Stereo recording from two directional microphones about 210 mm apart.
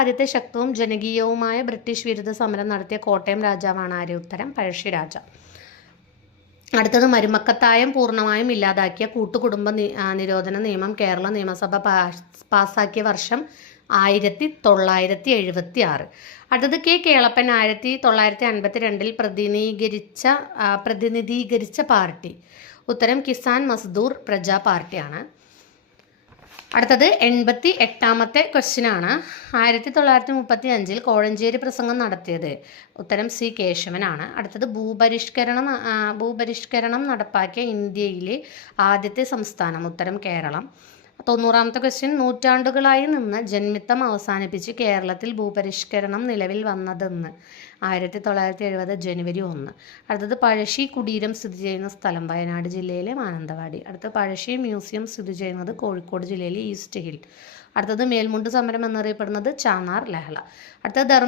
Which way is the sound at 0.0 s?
40° left (ahead or behind).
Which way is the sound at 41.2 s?
45° left (ahead or behind).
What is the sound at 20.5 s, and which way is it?
A woman's voice, 45° left (ahead or behind).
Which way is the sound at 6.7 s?
40° left (ahead or behind).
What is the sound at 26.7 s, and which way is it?
A woman's voice, 45° left (ahead or behind).